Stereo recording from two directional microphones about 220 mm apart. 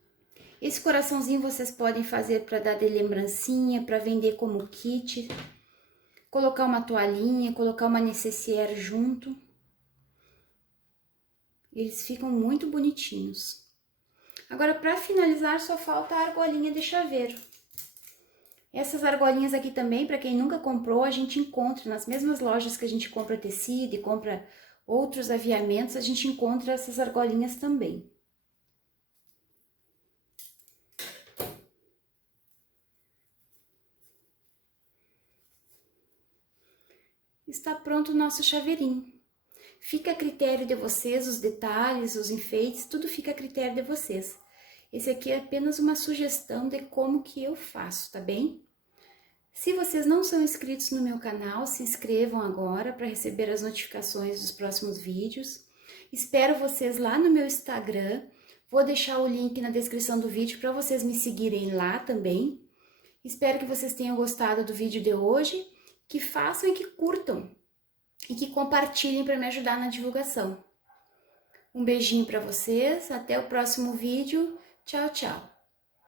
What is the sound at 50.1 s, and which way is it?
A woman's voice, 45° right (ahead or behind).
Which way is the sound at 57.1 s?
45° right (ahead or behind).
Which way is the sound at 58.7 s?
45° right (ahead or behind).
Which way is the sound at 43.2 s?
45° right (ahead or behind).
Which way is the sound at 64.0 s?
45° right (ahead or behind).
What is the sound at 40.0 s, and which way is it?
A woman's voice, 45° right (ahead or behind).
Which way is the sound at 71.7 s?
45° right (ahead or behind).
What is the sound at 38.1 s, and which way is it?
A woman's voice, 45° right (ahead or behind).